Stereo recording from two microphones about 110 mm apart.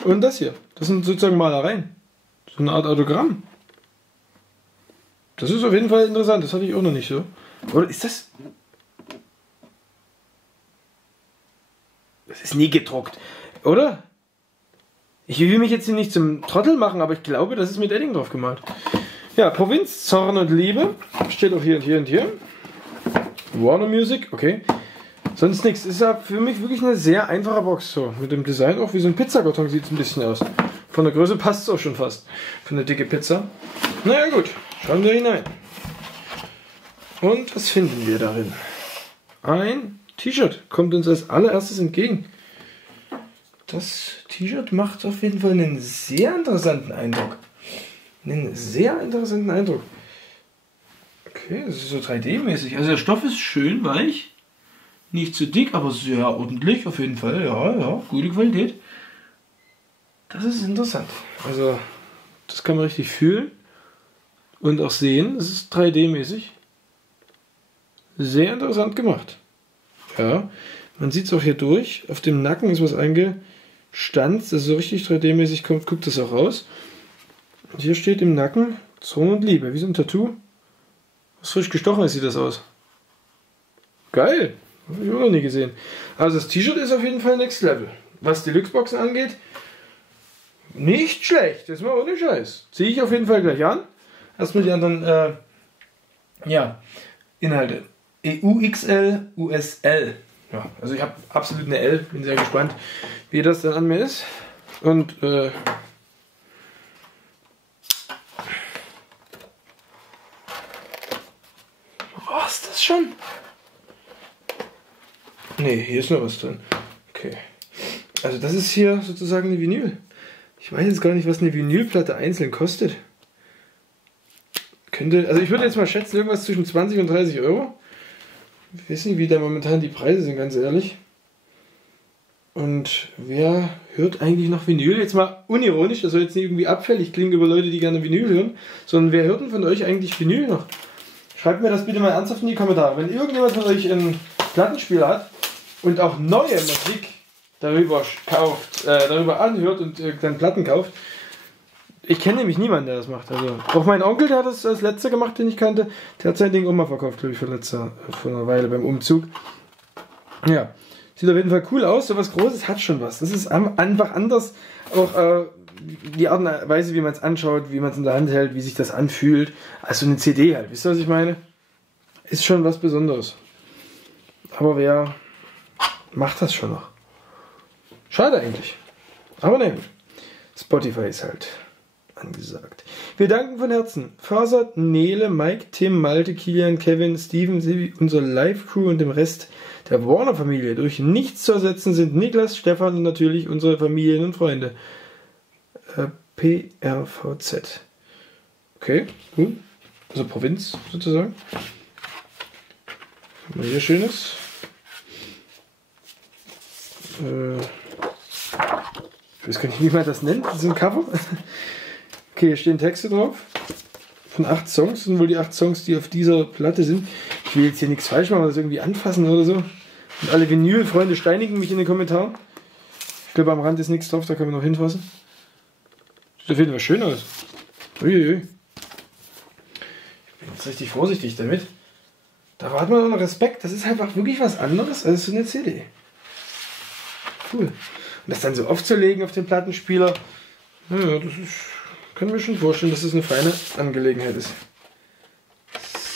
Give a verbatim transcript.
Und das hier. Das sind sozusagen Malereien. So eine Art Autogramm. Das ist auf jeden Fall interessant. Das hatte ich auch noch nicht so. Oder ist das... Das ist nie gedruckt. Oder? Ich will mich jetzt hier nicht zum Trottel machen, aber ich glaube, das ist mit Edding drauf gemalt. Ja, Provinz, Zorn und Liebe. Steht auch hier und hier und hier. Warner Music, okay. Sonst nichts. Ist ja für mich wirklich eine sehr einfache Box. So, mit dem Design auch wie so ein Pizzakarton sieht es ein bisschen aus. Von der Größe passt es auch schon fast. Für eine dicke Pizza. Naja gut, schauen wir hinein. Und was finden wir darin? Ein T-Shirt kommt uns als allererstes entgegen. Das T-Shirt macht auf jeden Fall einen sehr interessanten Eindruck. Einen sehr interessanten Eindruck. Okay, das ist so drei D-mäßig. Also der Stoff ist schön weich. Nicht zu dick, aber sehr ordentlich auf jeden Fall. Ja, ja, gute Qualität. Das ist interessant. Also das kann man richtig fühlen und auch sehen. Es ist drei D-mäßig. Sehr interessant gemacht. Ja, man sieht es auch hier durch. Auf dem Nacken ist was eingestanzt. Das so richtig drei D-mäßig kommt, guckt das auch raus. Und hier steht im Nacken Zorn und Liebe. Wie so ein Tattoo. Was frisch gestochen ist, sieht das aus. Geil. Habe ich auch noch nie gesehen. Also das T-Shirt ist auf jeden Fall Next Level. Was die Deluxe-Boxen angeht, nicht schlecht. Das ist mal ohne Scheiß. Ziehe ich auf jeden Fall gleich an. Erstmal die anderen äh, ja, Inhalte. E U X L, U S L. Ja, also ich habe absolut eine L. Bin sehr gespannt, wie das dann an mir ist. Und äh, oh, ist das schon? Ne, hier ist noch was drin. Okay. Also das ist hier sozusagen eine Vinyl. Ich weiß jetzt gar nicht, was eine Vinylplatte einzeln kostet. Könnte, also ich würde jetzt mal schätzen, irgendwas zwischen zwanzig und dreißig Euro. Ich weiß nicht, wie da momentan die Preise sind, ganz ehrlich. Und wer hört eigentlich noch Vinyl? Jetzt mal unironisch, das soll jetzt nicht irgendwie abfällig klingen über Leute, die gerne Vinyl hören, sondern wer hört denn von euch eigentlich Vinyl noch? Schreibt mir das bitte mal ernsthaft in die Kommentare. Wenn irgendjemand von euch einen Plattenspieler hat und auch neue Musik darüber kauft, äh, darüber anhört und äh, dann Platten kauft. Ich kenne nämlich niemanden, der das macht. Also auch mein Onkel, der hat das als letzter gemacht, den ich kannte, der hat sein Ding auch mal verkauft, glaube ich, vor, letzter, vor einer Weile beim Umzug. Ja, sieht auf jeden Fall cool aus. So was Großes hat schon was. Das ist einfach anders. Auch äh, die Art und Weise, wie man es anschaut, wie man es in der Hand hält, wie sich das anfühlt. Also eine C D halt, wisst ihr, was ich meine? Ist schon was Besonderes. Aber wer macht das schon noch? Schade eigentlich. Aber nein, Spotify ist halt angesagt. Wir danken von Herzen Fasad, Nele, Mike, Tim, Malte, Kilian, Kevin, Steven, Silvi, unserer Live-Crew und dem Rest der Warner-Familie. Durch nichts zu ersetzen sind Niklas, Stefan und natürlich unsere Familien und Freunde. Äh, P R V Z. Okay, gut. Also Provinz sozusagen. Mal hier Schönes. Äh, ich weiß gar nicht, wie man das nennt. Das ist ein Cover. Okay, hier stehen Texte drauf. Von acht Songs. Das sind wohl die acht Songs, die auf dieser Platte sind. Ich will jetzt hier nichts falsch machen, das irgendwie anfassen oder so. Und alle Vinyl-Freunde steinigen mich in den Kommentaren. Ich glaube, am Rand ist nichts drauf, da kann man noch hinfassen. Sieht auf jeden Fall schön aus. Uiuiui. Ich bin jetzt richtig vorsichtig damit. Da hat man noch Respekt. Das ist einfach wirklich was anderes als so eine C D. Cool. Und das dann so aufzulegen auf den Plattenspieler, ja, das ist, können wir schon vorstellen, dass das eine feine Angelegenheit ist.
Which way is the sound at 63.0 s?
15° right (ahead or behind).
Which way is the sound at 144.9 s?
30° right (ahead or behind).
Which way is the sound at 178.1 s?
35° right (ahead or behind).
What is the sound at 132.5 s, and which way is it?
Speech, 35° right (ahead or behind).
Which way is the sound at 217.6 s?
35° right (ahead or behind).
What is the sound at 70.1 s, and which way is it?
Speech, 70° right (ahead or behind).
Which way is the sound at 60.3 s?
15° right (ahead or behind).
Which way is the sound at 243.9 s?
60° right (ahead or behind).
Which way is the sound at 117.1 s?
25° right (ahead or behind).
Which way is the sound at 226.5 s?
5° left (ahead or behind).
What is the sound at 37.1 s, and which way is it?
Speech, 25° right (ahead or behind).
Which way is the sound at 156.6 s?
40° right (ahead or behind).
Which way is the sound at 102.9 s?
35° right (ahead or behind).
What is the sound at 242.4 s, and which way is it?
Speech, 30° right (ahead or behind).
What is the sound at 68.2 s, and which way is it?
Speech, 20° right (ahead or behind).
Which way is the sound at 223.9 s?
45° right (ahead or behind).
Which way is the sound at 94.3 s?
25° right (ahead or behind).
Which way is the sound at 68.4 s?
45° right (ahead or behind).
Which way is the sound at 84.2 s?
30° right (ahead or behind).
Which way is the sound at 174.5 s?
40° right (ahead or behind).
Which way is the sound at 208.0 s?
15° right (ahead or behind).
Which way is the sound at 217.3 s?
15° right (ahead or behind).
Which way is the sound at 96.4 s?
25° right (ahead or behind).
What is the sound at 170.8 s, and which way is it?
Speech, 30° right (ahead or behind).